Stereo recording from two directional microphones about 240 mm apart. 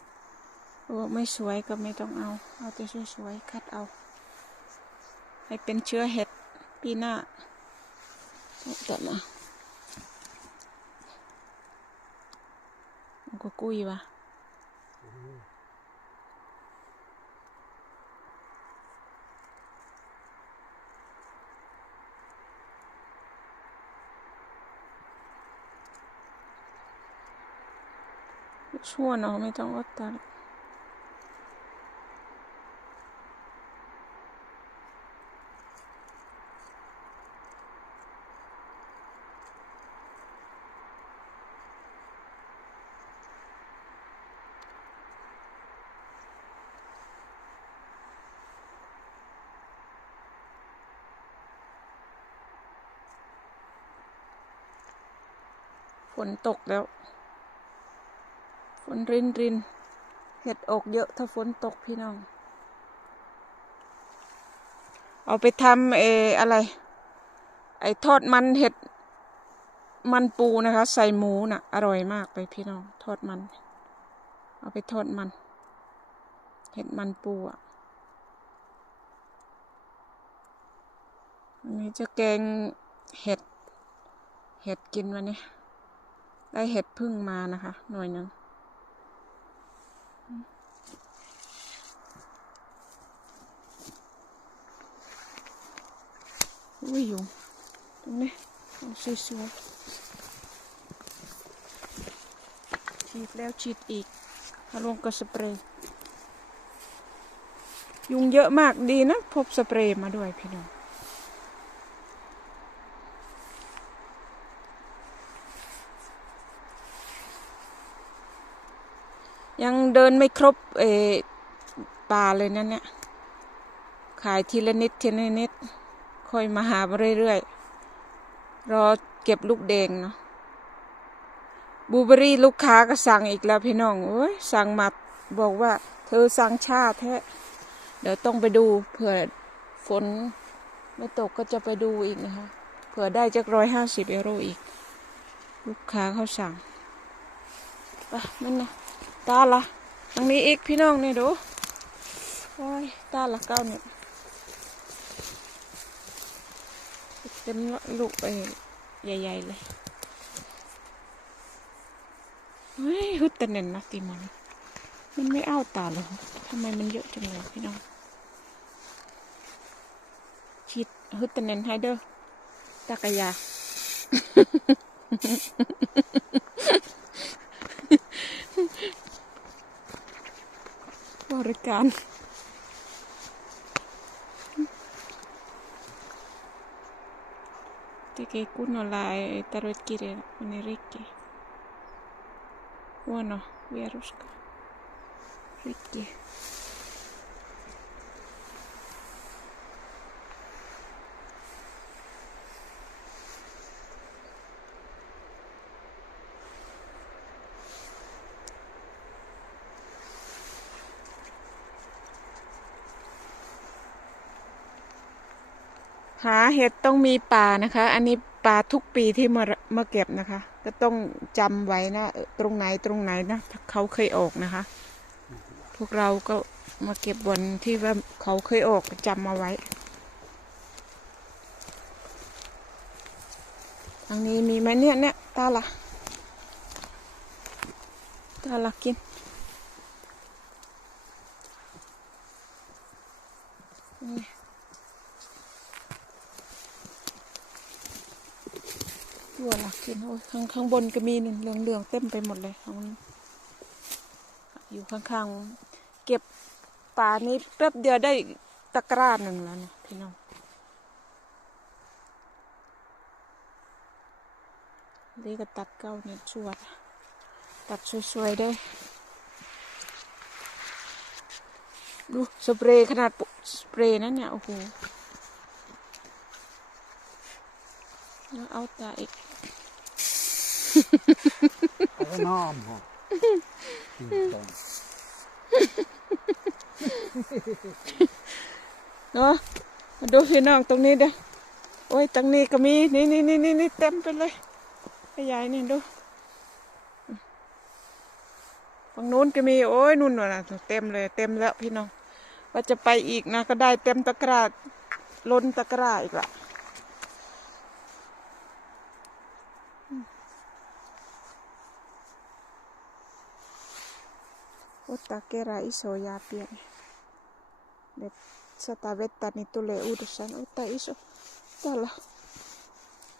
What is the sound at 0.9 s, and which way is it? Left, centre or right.
Speech, centre.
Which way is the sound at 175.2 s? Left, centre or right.
Left.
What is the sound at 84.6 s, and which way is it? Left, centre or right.
Speech, centre.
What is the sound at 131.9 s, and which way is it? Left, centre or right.
Speech, centre.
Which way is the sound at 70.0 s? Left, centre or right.
Centre.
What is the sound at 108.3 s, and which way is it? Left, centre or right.
Speech, centre.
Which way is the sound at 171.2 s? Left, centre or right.
Centre.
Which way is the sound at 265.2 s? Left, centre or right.
Centre.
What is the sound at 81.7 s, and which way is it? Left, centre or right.
Speech, centre.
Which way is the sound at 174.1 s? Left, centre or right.
Centre.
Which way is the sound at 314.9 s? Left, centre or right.
Centre.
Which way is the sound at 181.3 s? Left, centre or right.
Centre.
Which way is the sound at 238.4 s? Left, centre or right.
Centre.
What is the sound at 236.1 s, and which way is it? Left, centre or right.
Run, centre.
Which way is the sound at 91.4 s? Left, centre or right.
Left.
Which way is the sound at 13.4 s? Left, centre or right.
Centre.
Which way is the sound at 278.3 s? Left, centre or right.
Centre.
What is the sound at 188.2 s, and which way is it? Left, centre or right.
Speech, centre.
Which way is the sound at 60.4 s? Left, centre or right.
Centre.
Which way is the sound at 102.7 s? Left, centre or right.
Centre.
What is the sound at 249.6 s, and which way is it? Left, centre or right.
Speech, centre.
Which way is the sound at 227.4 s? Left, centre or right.
Centre.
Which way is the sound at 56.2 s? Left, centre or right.
Centre.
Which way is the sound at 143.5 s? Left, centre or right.
Centre.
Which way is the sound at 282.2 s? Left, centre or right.
Centre.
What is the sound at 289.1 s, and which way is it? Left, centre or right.
Speech, centre.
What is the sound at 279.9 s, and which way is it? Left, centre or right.
Spray, left.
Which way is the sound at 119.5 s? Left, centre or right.
Centre.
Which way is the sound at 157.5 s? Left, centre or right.
Centre.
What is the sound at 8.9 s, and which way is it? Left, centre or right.
Speech, left.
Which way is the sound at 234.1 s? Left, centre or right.
Centre.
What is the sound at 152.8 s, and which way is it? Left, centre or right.
Speech, centre.